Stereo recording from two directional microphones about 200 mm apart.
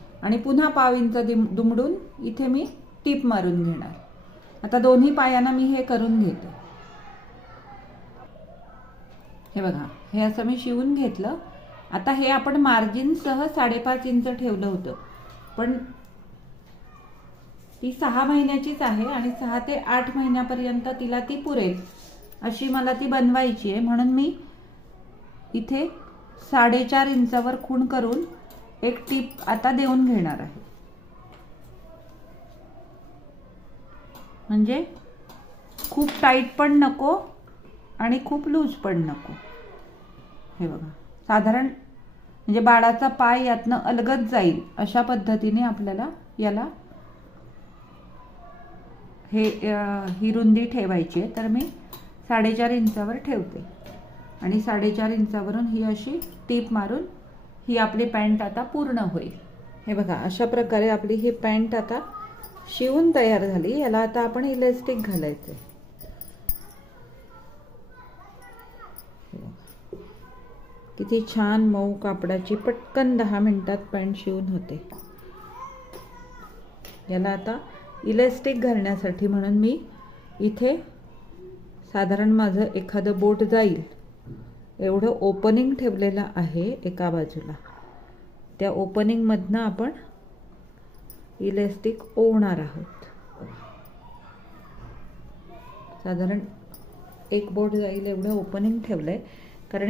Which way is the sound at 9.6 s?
20° left (ahead or behind).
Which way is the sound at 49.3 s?
10° left (ahead or behind).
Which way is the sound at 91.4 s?
10° left (ahead or behind).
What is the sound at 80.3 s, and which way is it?
Speech, 25° left (ahead or behind).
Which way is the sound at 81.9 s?
20° left (ahead or behind).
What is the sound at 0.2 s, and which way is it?
A woman's voice, 20° left (ahead or behind).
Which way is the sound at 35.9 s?
10° left (ahead or behind).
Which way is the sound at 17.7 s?
25° left (ahead or behind).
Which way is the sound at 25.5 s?
15° left (ahead or behind).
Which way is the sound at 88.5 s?
10° left (ahead or behind).